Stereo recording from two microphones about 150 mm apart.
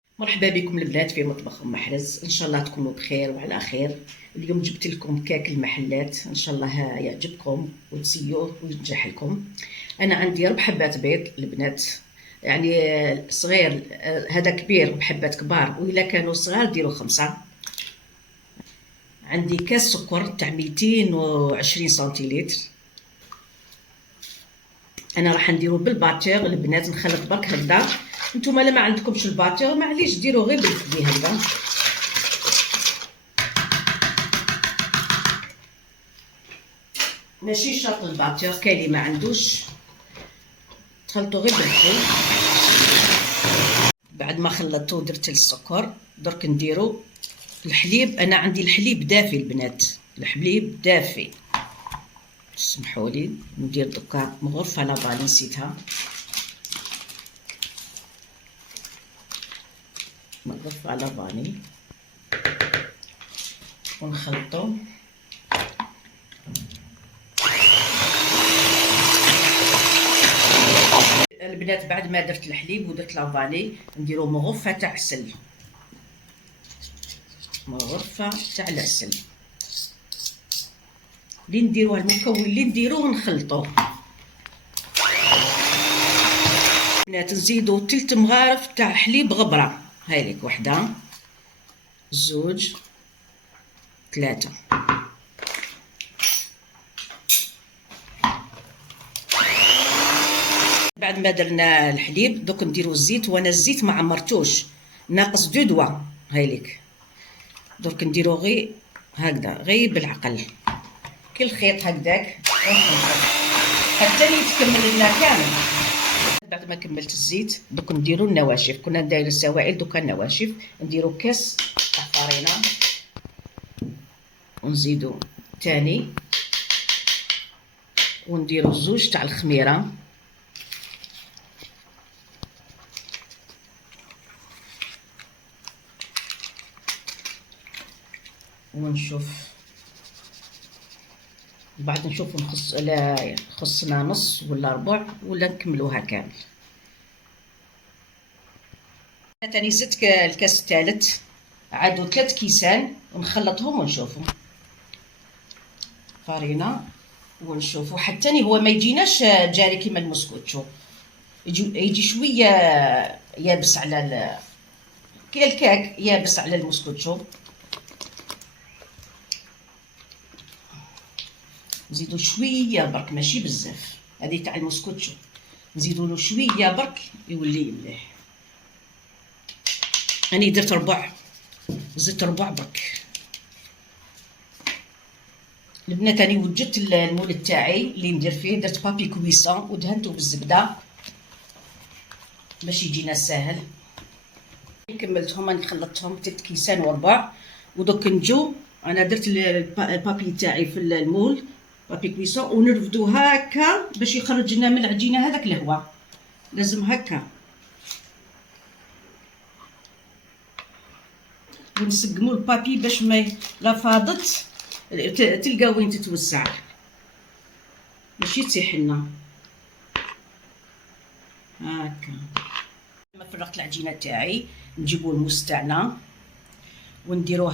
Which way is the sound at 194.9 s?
90° left.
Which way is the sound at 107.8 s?
90° left.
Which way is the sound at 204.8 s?
40° left (ahead or behind).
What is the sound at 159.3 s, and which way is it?
Speech, 90° left.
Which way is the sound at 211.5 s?
55° left (ahead or behind).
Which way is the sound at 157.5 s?
90° left.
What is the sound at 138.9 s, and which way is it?
Speech, 80° left.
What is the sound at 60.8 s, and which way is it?
Speech, 90° left.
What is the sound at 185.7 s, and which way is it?
Speech, 90° left.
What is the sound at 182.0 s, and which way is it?
Speech, 90° left.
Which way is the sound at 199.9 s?
35° left (ahead or behind).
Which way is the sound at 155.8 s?
90° left.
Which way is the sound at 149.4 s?
90° left.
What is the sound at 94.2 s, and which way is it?
Speech, 90° left.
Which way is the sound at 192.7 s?
80° left.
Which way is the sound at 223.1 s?
45° left (ahead or behind).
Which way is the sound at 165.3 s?
90° left.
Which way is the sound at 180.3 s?
90° left.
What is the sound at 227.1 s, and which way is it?
A woman's voice, 40° left (ahead or behind).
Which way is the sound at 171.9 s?
90° left.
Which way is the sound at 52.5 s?
90° left.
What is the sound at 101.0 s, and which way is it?
Speech, 90° left.